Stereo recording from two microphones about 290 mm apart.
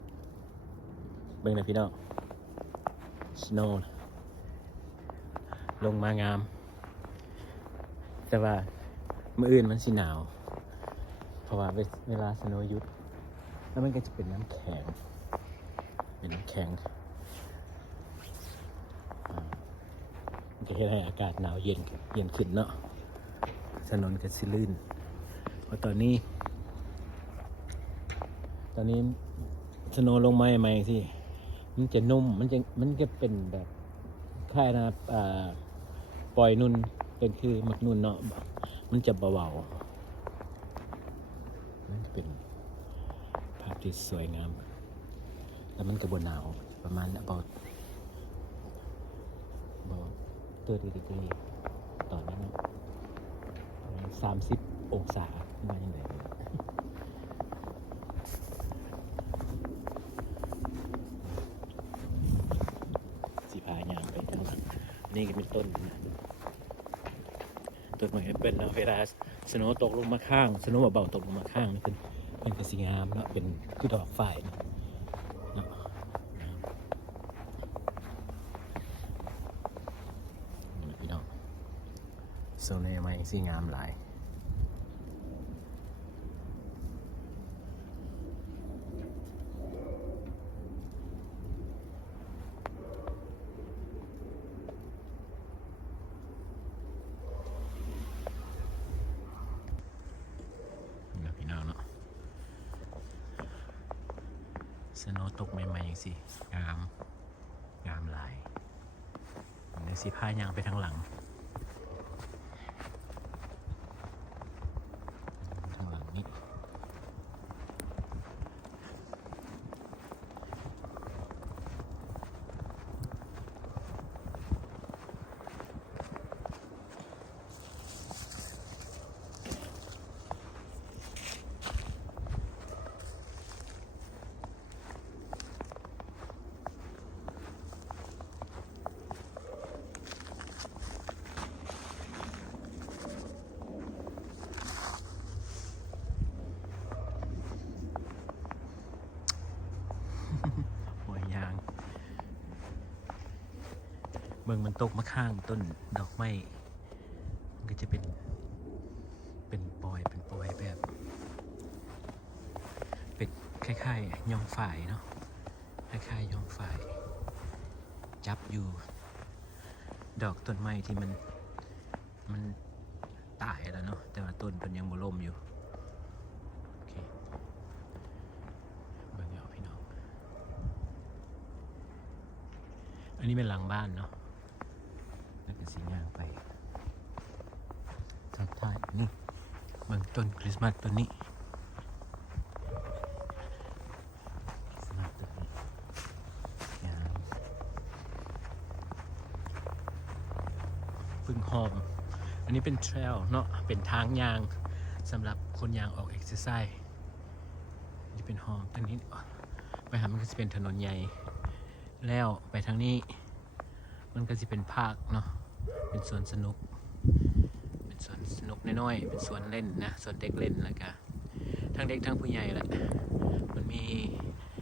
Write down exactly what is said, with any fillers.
เบิ่งนะพี่น้องสโนว์ลงมางามแต่ว่ามื้ออื่นมันสิหนาวเพราะว่าเวลาสโนว์หยุดแล้วมันก็จะเป็นน้ำแข็งเป็นน้ำแข็งมันก็ให้อากาศหนาวเย็นเย็นขึ้นเนาะถนนก็สิลื่นเพราะตอนนี้ตอนนี้สโนว์ลงมาใหม่สิมันจะนุ่มมันจะมันจะเป็นแบบค่ายนะอ่าปล่อยนุ่นเป็นคือมักนุ่นเนาะมันจะเบาๆมันจะเป็นภาพที่สวยงามแล้วมันก็บ่หนาวประมาณ about about thirty degree ตอนนี้เนาะสามสิบองศามาอย่างไรสีพายางไปข้างหลังนี่ก็เป็นต้นต้นไม้เป็นเนาะเวลาสโนว์ตกลงมาข้างสโนว์เบาๆตกลงมาข้างนี่เป็นเป็นกระสีงามเนาะเป็นคือดอกฝ้ายเนาะพี่น้องโซนนี้ไม่สีงามหลายสโนว์ตกใหม่ๆอย่างสิงามงามหลายในสีผ้ายางไปทางหลังทางหลังนี้เบิ่งมันตกมาข้างต้นดอกไม้มันก็จะเป็นเป็นปอยเป็นปอยแบบเป็นคล้ายๆยองฝ่ายเนาะคล้ายๆยองฝ่ายจับอยู่ดอกต้นไม้ที่มันมันตายแล้วเนาะแต่ว่าต้นมันยังบ่ล่มอยู่โอเคเบิ่งเอาพี่น้องอันนี้เป็นหลังบ้านเนาะสีงามไปทักทายนี่เบื้องต้นคริสต์มาสต้นนี้คริสต์มาสต้นนี้งามพึ่งหอมอันนี้เป็นเทรลเนาะเป็นทางยางสำหรับคนยางออกเอ็กซ์ไซส์นี่เป็นหอมอันนี้ไปหามันก็จะเป็นถนนใหญ่แล้วไปทางนี้มันก็จะเป็นภาคเนาะเป็นสวนสนุกเป็นสวนสนุกน้อยๆเป็นสวนเล่นนะสวนเด็กเล่นแล้วก็ทั้งเด็กทั้งผู้ใหญ่แหละมันมี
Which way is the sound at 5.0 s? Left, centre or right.
Centre.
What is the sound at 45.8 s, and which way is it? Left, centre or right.
Speech, centre.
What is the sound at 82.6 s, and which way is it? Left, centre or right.
Speech, centre.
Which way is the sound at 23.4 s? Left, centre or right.
Centre.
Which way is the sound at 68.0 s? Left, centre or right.
Right.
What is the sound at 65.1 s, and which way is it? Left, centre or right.
Speech, right.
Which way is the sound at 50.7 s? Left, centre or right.
Centre.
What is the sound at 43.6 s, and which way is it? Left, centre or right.
Speech, right.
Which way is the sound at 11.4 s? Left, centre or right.
Centre.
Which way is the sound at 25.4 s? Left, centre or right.
Centre.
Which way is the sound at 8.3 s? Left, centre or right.
Centre.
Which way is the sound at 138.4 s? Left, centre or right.
Centre.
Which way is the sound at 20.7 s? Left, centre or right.
Centre.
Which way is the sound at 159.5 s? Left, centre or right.
Centre.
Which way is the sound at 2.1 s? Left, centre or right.
Centre.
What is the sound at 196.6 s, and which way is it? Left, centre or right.
Music, centre.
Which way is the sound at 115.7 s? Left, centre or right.
Centre.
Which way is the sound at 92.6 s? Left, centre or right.
Centre.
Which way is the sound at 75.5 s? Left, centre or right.
Centre.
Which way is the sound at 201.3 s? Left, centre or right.
Centre.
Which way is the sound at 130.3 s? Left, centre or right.
Centre.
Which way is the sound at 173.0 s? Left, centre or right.
Centre.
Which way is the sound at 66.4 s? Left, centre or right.
Centre.